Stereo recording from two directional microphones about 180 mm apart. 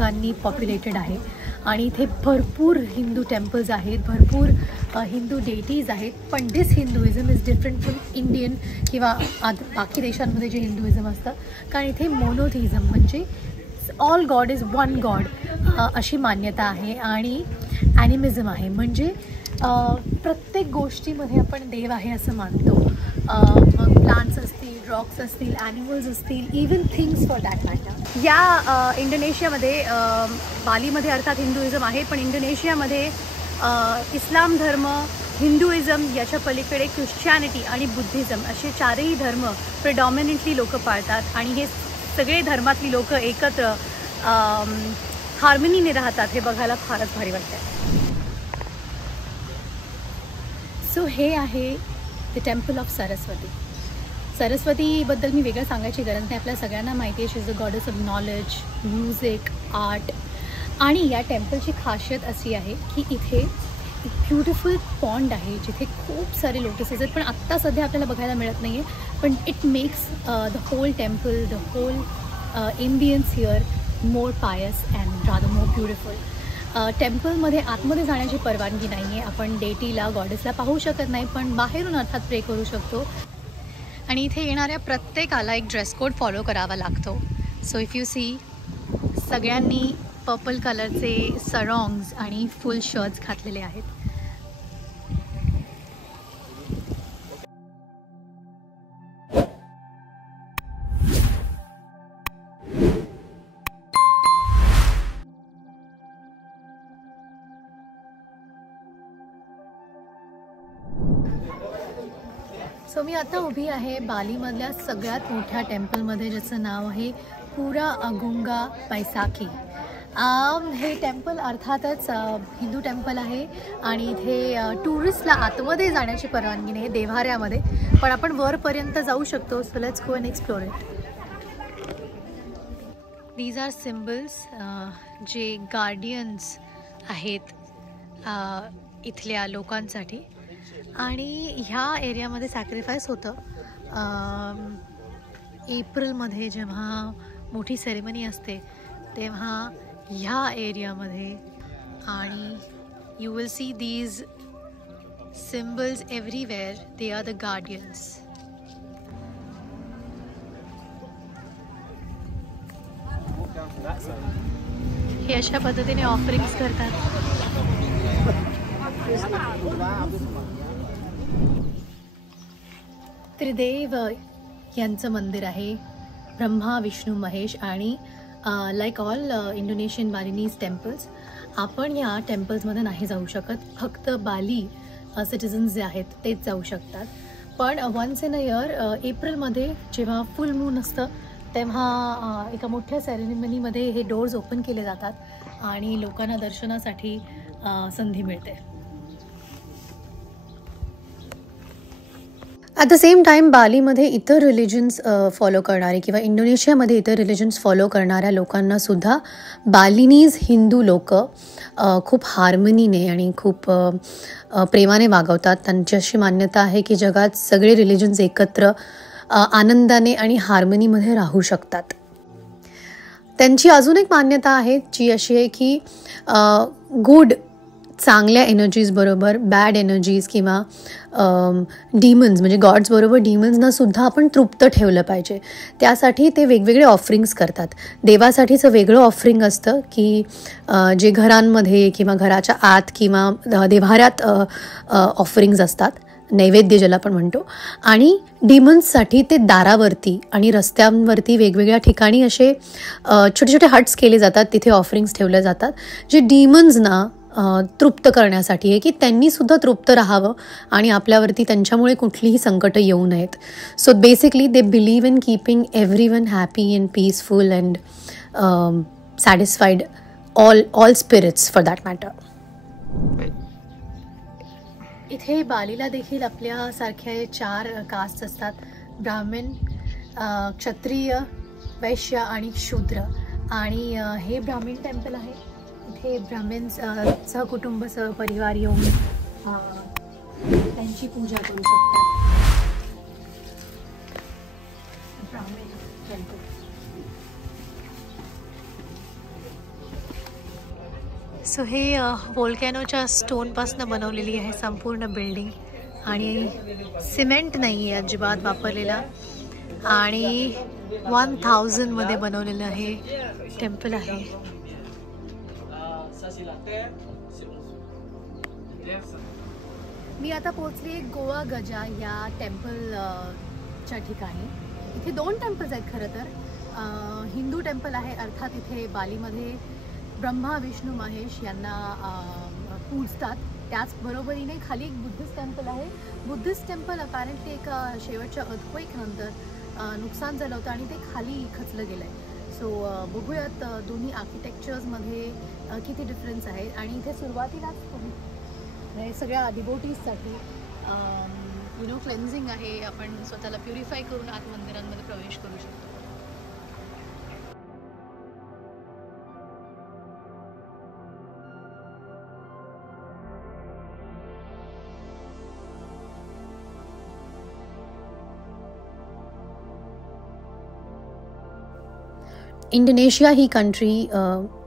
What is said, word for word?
लोकांनी पॉप्युलेटेड आहे आणि इथे भरपूर हिंदू टेम्पल्स आहेत, भरपूर हिंदू डेटीज आहेत. पण दिस Hinduism is different from Indian किंवा बाकी देशांमध्ये जे हिंदुइझम असतं, कारण इथे मोनोथिझम म्हणजे all God is one God अशी मान्यता आहे. आणि ॲनिमिझम आहे म्हणजे प्रत्येक गोष्टीमध्ये आपण देव आहे असं मानतो. मग प्लांट्स असतील, रॉक्स असतील, ॲनिमल्स असतील, even things for that matter. या इंडोनेशियामध्ये बालीमध्ये अर्थात हिंदुइझम आहे, पण इंडोनेशियामध्ये इस्लाम धर्म, हिंदुइझम, याच्या पलीकडे ख्रिश्चॅनिटी आणि बुद्धिझम असे चारही धर्म प्रिडॉमिनंटली लोक पाळतात. आणि हे सगळे धर्मातली लोक एकत्र हार्मनीने राहतात. हे बघायला फारच भारी वाटतं. सो हे आहे द टेम्पल ऑफ सरस्वती. सरस्वतीबद्दल मी वेगळं सांगायची गरज नाही, आपल्या सगळ्यांना माहिती आहे. शी is the goddess of knowledge, music, art. आणि या टेम्पलची खासियत अशी आहे की इथे एक ब्युटिफुल पॉन्ड आहे जिथे खूप सारे लोटसेस आहेत, पण आत्ता सध्या आपल्याला बघायला मिळत नाही आहे. पण it makes the hole temple, the hole ambience here मोर पायस अँड रादर मोर ब्युटिफुल. टेम्पलमध्ये आतमध्ये जाण्याची परवानगी नाही आहे. आपण डेटीला, गॉडेसला पाहू शकत नाही, पण बाहेरून अर्थात प्रे करू शकतो. आणि इथे येणाऱ्या प्रत्येकाला एक ड्रेस कोड फॉलो करावा लागतो. सो इफ यू सी, सगळ्यांनी पर्पल कलरचे सरोंग्स आणि फुल शर्ट्स घातलेले आहेत. सो मी आता उभी आहे बालीमधल्या सगळ्यात मोठ्या टेम्पलमध्ये, ज्याचं नाव आहे पुरा अगुंगा बैसाखी. हे टेम्पल अर्थातच हिंदू टेम्पल आहे आणि इथे टुरिस्टला आतमध्ये जाण्याची परवानगी नाही देव्हाऱ्यामध्ये, पण आपण वरपर्यंत जाऊ शकतो. So let's go and explore it. These R symbols जे गार्डियन्स आहेत इथल्या लोकांसाठी. आणि ह्या एरियामध्ये सॅक्रिफाईस होतं एप्रिलमध्ये, जेव्हा मोठी सेरेमनी असते तेव्हा ह्या एरियामध्ये. आणि you will see these symbols everywhere. They are the guardian's. हे अशा पद्धतीने ऑफरिंग्स करतात. त्रिदेव यांचं मंदिर आहे, ब्रह्मा, विष्णू, महेश. आणि like all Indonesian Balinese temples, आपण या टेम्पल्समध्ये नाही जाऊ शकत. फक्त बाली सिटिझन्स जे आहेत तेच जाऊ शकतात. पण वन्स इन अ इयर एप्रिलमध्ये जेव्हा फुल मून असतं तेव्हा एका मोठ्या सेरेमनीमध्ये हे डोर्स ओपन केले जातात आणि लोकांना दर्शनासाठी संधी मिळते. ॲट द सेम टाईम बालीमध्ये इतर रिलिजन्स फॉलो करणारे किंवा इंडोनेशियामध्ये इतर रिलिजन्स फॉलो करणाऱ्या लोकांनासुद्धा बालिनीज हिंदू लोक खूप हार्मनीने आणि खूप प्रेमाने वागवतात. त्यांची अशी मान्यता आहे की जगात सगळे रिलिजन्स एकत्र आनंदाने आणि हार्मनीमध्ये राहू शकतात. त्यांची अजून एक मान्यता आहे जी अशी आहे की गुड चांगल्या एनर्जीजबरोबर बॅड एनर्जीज किंवा डिमन्स म्हणजे गॉड्सबरोबर डिमन्सनासुद्धा आपण तृप्त ठेवलं पाहिजे. त्यासाठी ते वेगवेगळे ऑफरिंग्स करतात. देवासाठीचं वेगळं ऑफरिंग असतं की जे घरांमध्ये किंवा घराच्या आत किंवा देव्हाऱ्यात ऑफरिंग्ज असतात, नैवेद्य ज्याला आपण म्हणतो. आणि डिमन्ससाठी ते दारावरती आणि रस्त्यांवरती वेगवेगळ्या ठिकाणी असे छोटे छोटे हट्स केले जातात, तिथे ऑफरिंग्स ठेवले जातात जे डिमन्सना तृप्त करण्यासाठी आहे की त्यांनीसुद्धा तृप्त राहावं आणि आपल्यावरती त्यांच्यामुळे कुठलीही संकट येऊ नयेत. So basically they believe in keeping every one happy and peaceful and satisfied all all spirits for that matter. इथे बालीला देखील आपल्यासारख्या चार कास्ट असतात, ब्राह्मण, क्षत्रिय, वैश्य आणि शूद्र. आणि हे ब्राह्मण टेम्पल आहे. इथे ब्राह्मण सहकुटुंब सहपरिवार येऊन त्यांची पूजा करू शकतात. ब्राह्मण टेम्पल. सो हे व्होल्कॅनोच्या स्टोनपासून बनवलेली आहे संपूर्ण बिल्डिंग आणि सिमेंट नाही आहे अजिबात वापरलेला आणि वन थाउजंडमध्ये बनवलेलं हे टेम्पल आहे. मी आता पोहोचली गोवा गजा या टेम्पलच्या ठिकाणी. इथे दोन टेम्पल्स आहेत खरं तर. हिंदू टेम्पल आहे, अर्थात इथे बालीमध्ये ब्रह्मा विष्णू महेश यांना पूजतात. त्याचबरोबरीने खाली एक बुद्धिस्ट टेम्पल आहे. बुद्धिस्ट टेम्पल अपॅरेंटली एक शेवटच्या अर्थक्वेकनंतर नुकसान झालं होतं आणि ते खाली खचलं गेलं आहे. सो बघूयात दोन्ही आर्किटेक्चर्समध्ये किती डिफरन्स आहे. आणि इथे सुरुवातीलाच सगळ्या डिवोटीजसाठी यु नो क्लेन्झिंग आहे, आपण स्वतःला प्युरिफाय करून आत मंदिरांमध्ये प्रवेश करू शकतो. इंडोनेशिया ही कंट्री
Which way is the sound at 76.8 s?
5° left (ahead or behind).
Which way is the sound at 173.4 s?
Centre (ahead or behind).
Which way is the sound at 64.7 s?
5° left (ahead or behind).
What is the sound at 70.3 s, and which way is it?
A woman's voice, 5° left (ahead or behind).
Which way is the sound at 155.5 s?
Centre (ahead or behind).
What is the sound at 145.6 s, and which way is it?
A woman's voice, 15° left (ahead or behind).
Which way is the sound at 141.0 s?
10° left (ahead or behind).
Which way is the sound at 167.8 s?
60° left (ahead or behind).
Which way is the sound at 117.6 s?
5° left (ahead or behind).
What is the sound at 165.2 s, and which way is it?
Speech, 5° right (ahead or behind).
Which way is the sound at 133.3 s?
10° left (ahead or behind).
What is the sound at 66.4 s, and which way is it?
Speech, centre (ahead or behind).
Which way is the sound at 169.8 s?
20° right (ahead or behind).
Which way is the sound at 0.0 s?
10° left (ahead or behind).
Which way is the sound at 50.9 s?
Centre (ahead or behind).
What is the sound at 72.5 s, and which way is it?
A woman's voice, 5° left (ahead or behind).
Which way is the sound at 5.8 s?
10° left (ahead or behind).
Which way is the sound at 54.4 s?
5° left (ahead or behind).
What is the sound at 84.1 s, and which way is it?
A woman's voice, 5° left (ahead or behind).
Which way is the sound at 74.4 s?
5° left (ahead or behind).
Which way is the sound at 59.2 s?
5° left (ahead or behind).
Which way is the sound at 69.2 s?
5° left (ahead or behind).